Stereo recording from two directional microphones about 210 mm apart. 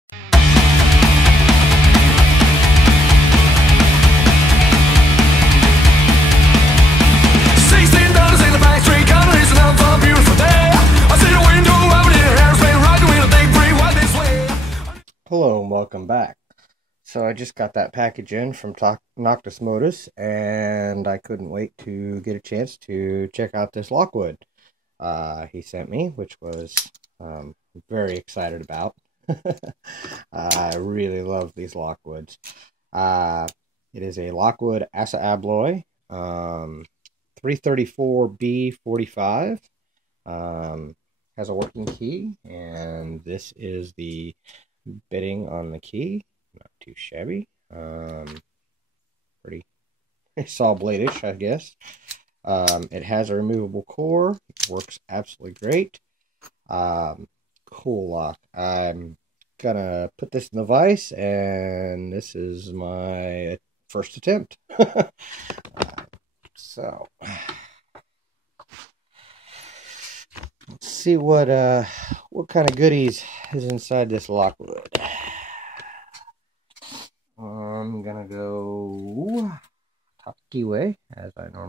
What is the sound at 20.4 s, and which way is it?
Speech, 45° right (ahead or behind).